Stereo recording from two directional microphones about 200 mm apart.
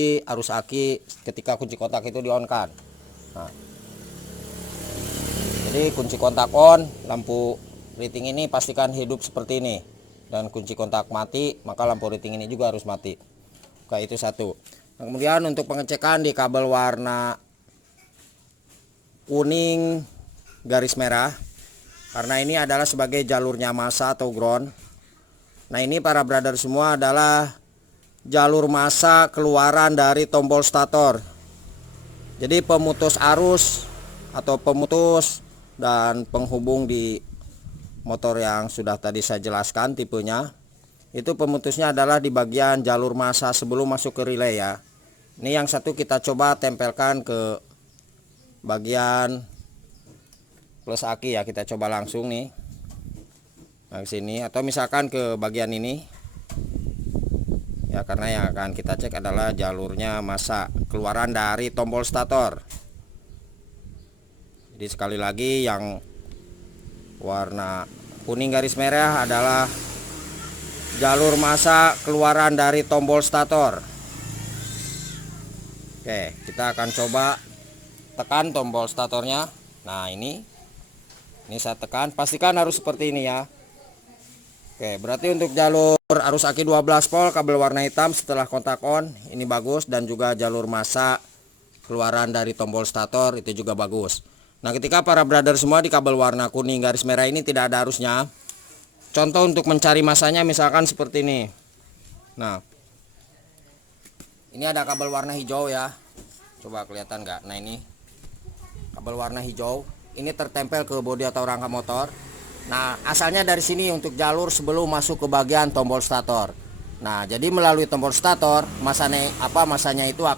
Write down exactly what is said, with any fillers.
arus aki ketika kunci kontak itu di on kan. Nah, jadi kunci kontak on, lampu riting ini pastikan hidup seperti ini, dan kunci kontak mati maka lampu riting ini juga harus mati. Oke, itu satu. Nah, kemudian untuk pengecekan di kabel warna kuning garis merah, karena ini adalah sebagai jalurnya massa atau ground. Nah, ini para brother semua adalah jalur massa keluaran dari tombol stator. Jadi pemutus arus atau pemutus dan penghubung di motor yang sudah tadi saya jelaskan tipenya, itu pemutusnya adalah di bagian jalur massa sebelum masuk ke relay ya. Ini yang satu kita coba tempelkan ke bagian plus aki ya, kita coba langsung nih. Nah, sini atau misalkan ke bagian ini ya, karena yang akan kita cek adalah jalurnya massa keluaran dari tombol stator. Jadi sekali lagi yang warna kuning garis merah adalah jalur massa keluaran dari tombol stator. Oke, kita akan coba tekan tombol statornya. Nah, ini ini saya tekan, pastikan harus seperti ini ya. Oke, berarti untuk jalur arus aki dua belas volt kabel warna hitam setelah kontak on ini bagus, dan juga jalur massa keluaran dari tombol stator itu juga bagus. Nah, ketika para brother semua di kabel warna kuning garis merah ini tidak ada arusnya, contoh untuk mencari massanya misalkan seperti ini. Nah, ini ada kabel warna hijau ya, coba kelihatan nggak? Nah, ini kabel warna hijau ini tertempel ke bodi atau rangka motor. Nah, asalnya dari sini untuk jalur sebelum masuk ke bagian tombol stator. Nah, jadi melalui tombol stator masanya apa masanya itu akan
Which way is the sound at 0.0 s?
15° left (ahead or behind).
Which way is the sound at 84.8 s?
10° left (ahead or behind).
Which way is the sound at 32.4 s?
20° left (ahead or behind).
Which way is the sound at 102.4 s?
35° left (ahead or behind).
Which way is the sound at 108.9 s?
15° right (ahead or behind).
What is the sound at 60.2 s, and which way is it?
Speech, 5° left (ahead or behind).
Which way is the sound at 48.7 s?
20° left (ahead or behind).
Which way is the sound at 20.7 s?
15° left (ahead or behind).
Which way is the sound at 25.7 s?
15° left (ahead or behind).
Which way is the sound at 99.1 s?
35° left (ahead or behind).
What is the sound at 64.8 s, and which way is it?
Speech, centre (ahead or behind).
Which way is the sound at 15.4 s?
10° left (ahead or behind).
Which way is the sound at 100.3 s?
45° left (ahead or behind).